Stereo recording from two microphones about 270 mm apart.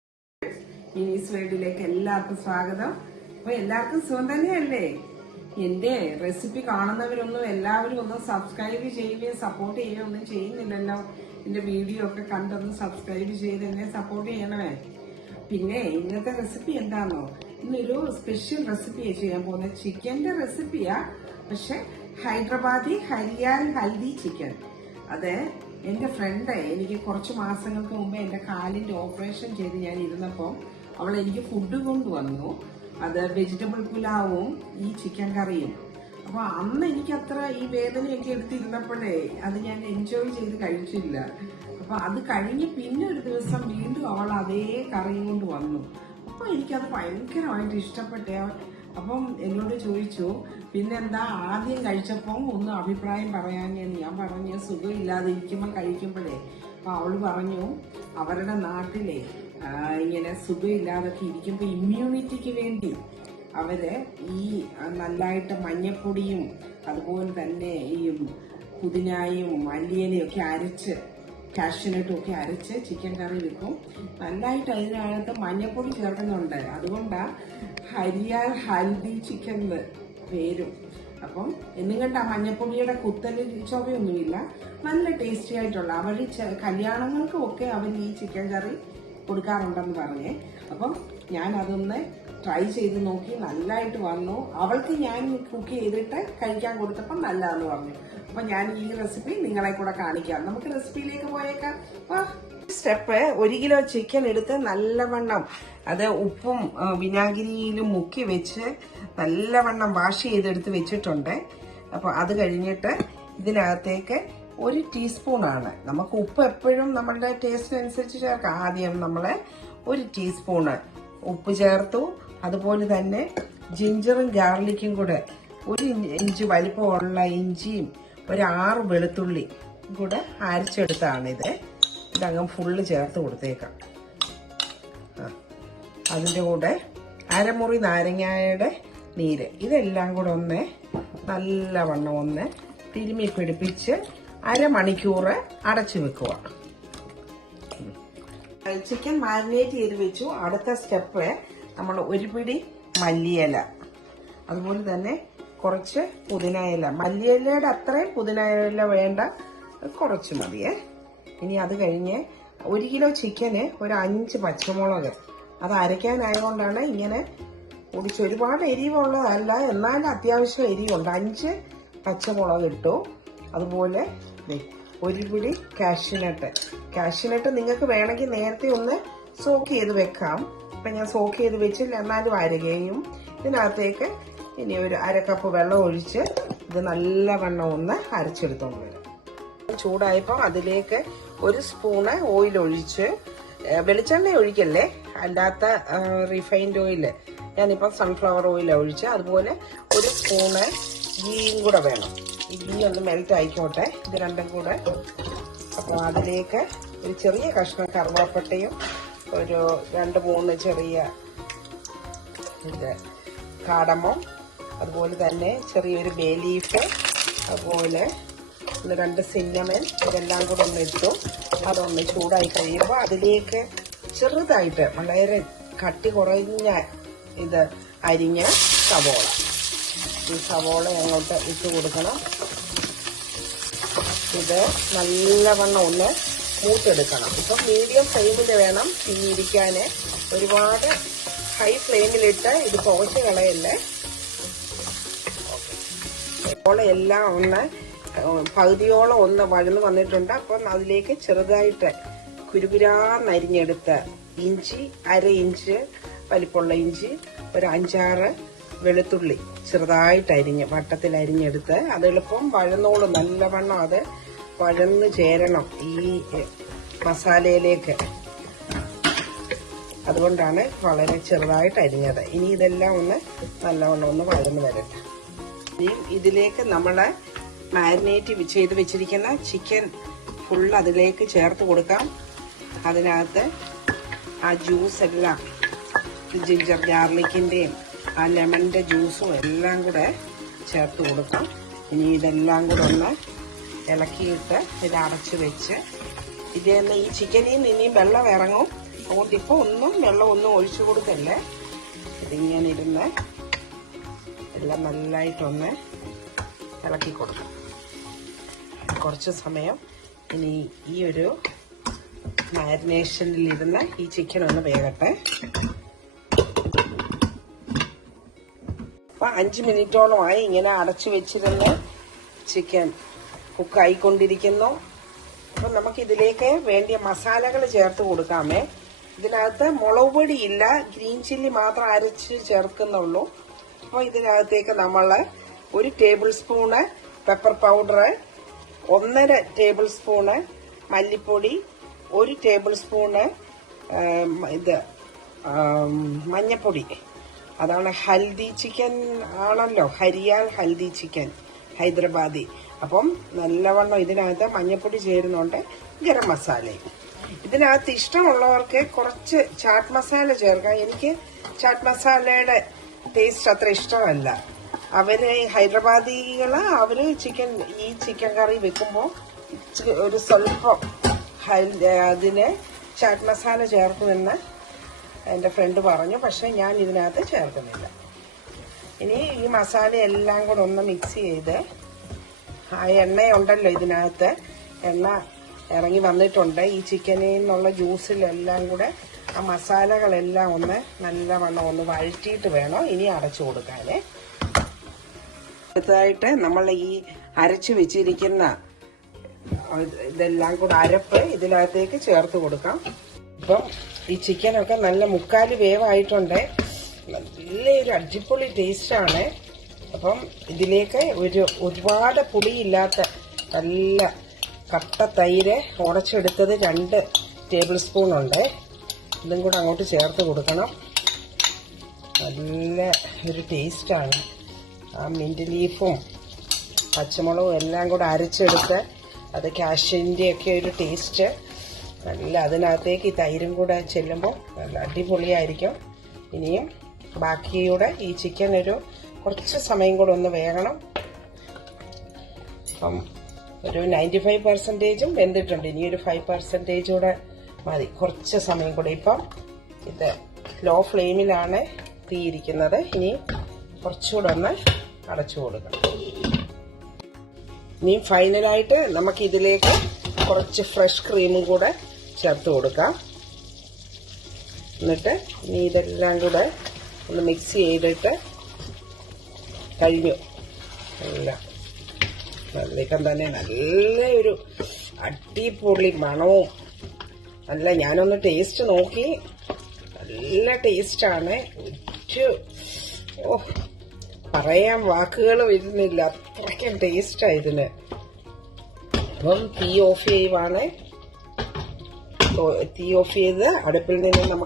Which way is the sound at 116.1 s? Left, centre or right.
Centre.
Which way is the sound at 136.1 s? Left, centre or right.
Centre.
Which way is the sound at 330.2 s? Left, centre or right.
Right.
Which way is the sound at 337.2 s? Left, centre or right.
Right.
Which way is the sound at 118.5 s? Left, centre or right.
Centre.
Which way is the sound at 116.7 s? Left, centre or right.
Centre.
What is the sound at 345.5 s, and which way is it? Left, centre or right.
A woman's voice, right.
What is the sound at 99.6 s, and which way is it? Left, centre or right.
A woman's voice, centre.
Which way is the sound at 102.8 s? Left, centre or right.
Centre.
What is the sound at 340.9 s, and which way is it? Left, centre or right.
A woman's voice, right.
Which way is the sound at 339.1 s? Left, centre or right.
Right.